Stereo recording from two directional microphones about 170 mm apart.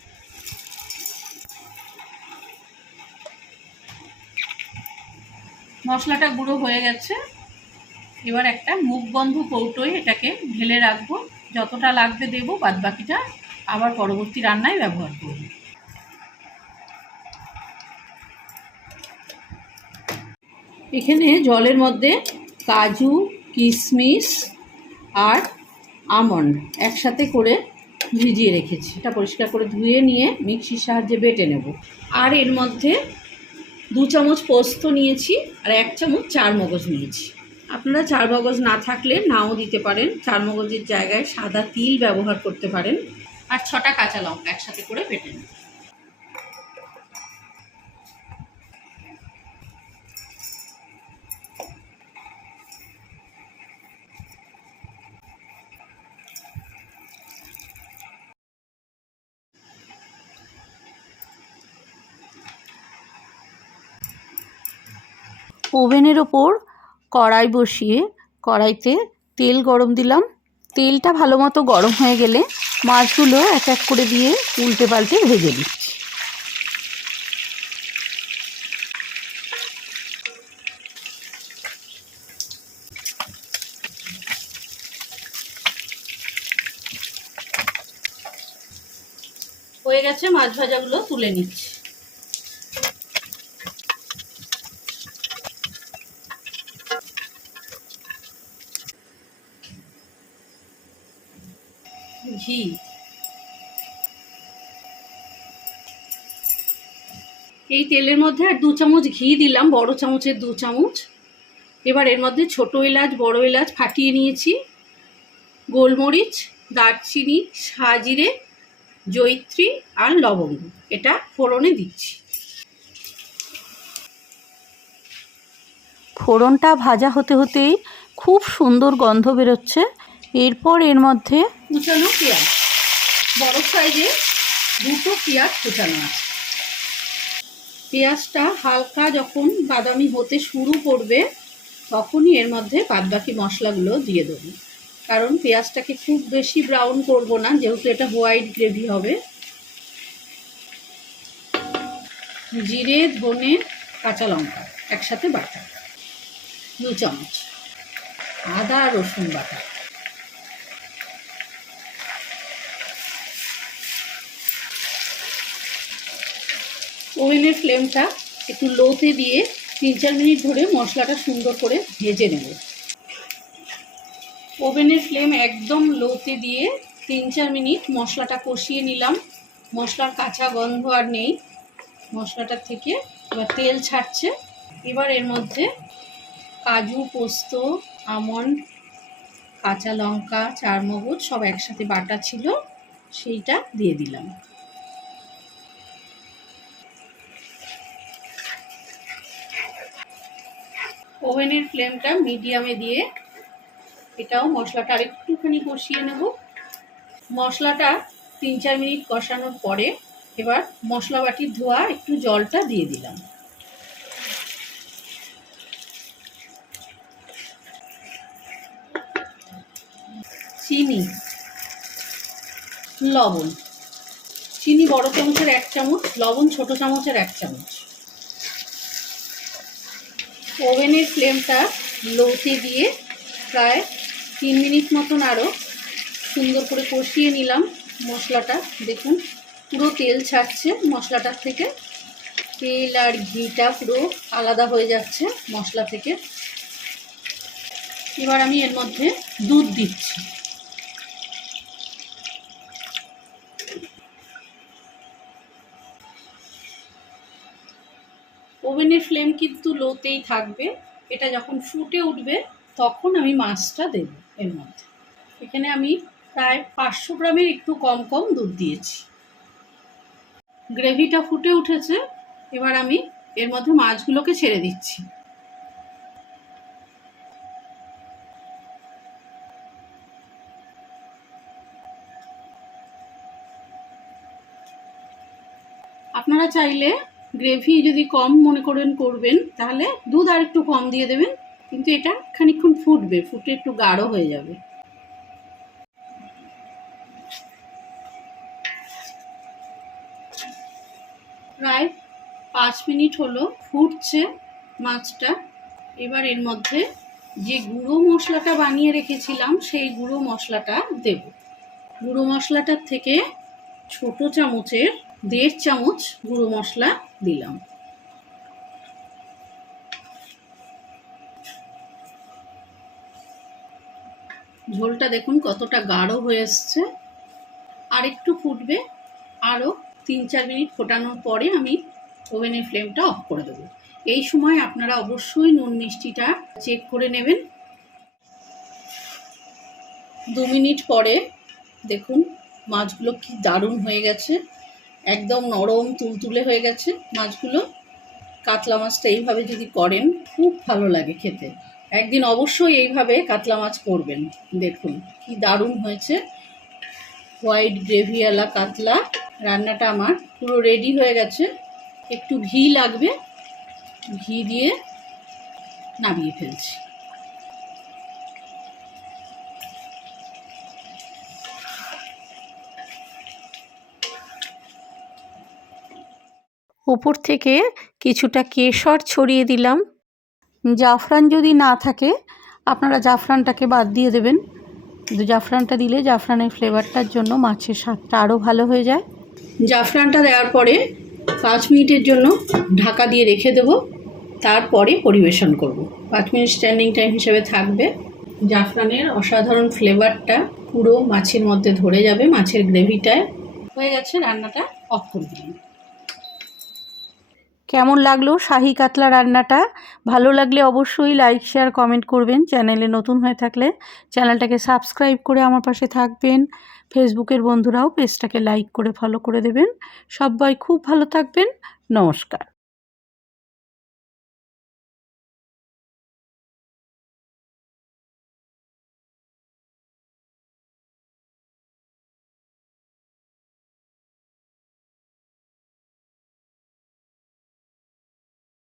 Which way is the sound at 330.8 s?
45° left (ahead or behind).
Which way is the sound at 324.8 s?
45° left (ahead or behind).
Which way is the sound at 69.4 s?
20° left (ahead or behind).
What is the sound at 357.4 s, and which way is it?
Speech, 30° left (ahead or behind).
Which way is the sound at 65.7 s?
10° left (ahead or behind).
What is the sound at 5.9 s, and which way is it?
A woman's voice, 10° right (ahead or behind).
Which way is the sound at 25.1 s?
20° left (ahead or behind).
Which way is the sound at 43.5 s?
5° right (ahead or behind).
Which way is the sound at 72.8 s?
5° left (ahead or behind).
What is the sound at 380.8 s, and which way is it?
A woman's voice, 20° left (ahead or behind).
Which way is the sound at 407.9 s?
15° left (ahead or behind).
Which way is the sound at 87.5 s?
10° right (ahead or behind).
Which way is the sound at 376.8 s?
10° left (ahead or behind).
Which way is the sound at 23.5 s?
15° left (ahead or behind).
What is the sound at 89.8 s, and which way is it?
Speech, 35° left (ahead or behind).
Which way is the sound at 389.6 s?
35° left (ahead or behind).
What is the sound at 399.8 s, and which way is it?
Speech, 40° left (ahead or behind).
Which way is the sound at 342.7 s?
30° left (ahead or behind).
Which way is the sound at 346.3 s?
35° left (ahead or behind).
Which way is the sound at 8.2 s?
10° right (ahead or behind).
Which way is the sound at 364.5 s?
30° left (ahead or behind).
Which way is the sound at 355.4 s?
35° left (ahead or behind).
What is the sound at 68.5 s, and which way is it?
Speech, 25° left (ahead or behind).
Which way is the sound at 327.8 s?
45° left (ahead or behind).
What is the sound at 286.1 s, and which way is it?
A woman's voice, 40° left (ahead or behind).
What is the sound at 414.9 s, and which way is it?
Speech, 25° left (ahead or behind).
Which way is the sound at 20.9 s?
15° left (ahead or behind).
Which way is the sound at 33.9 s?
20° left (ahead or behind).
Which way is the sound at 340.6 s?
35° left (ahead or behind).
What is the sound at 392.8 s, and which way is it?
Speech, 35° left (ahead or behind).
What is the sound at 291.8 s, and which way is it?
A woman's voice, 45° left (ahead or behind).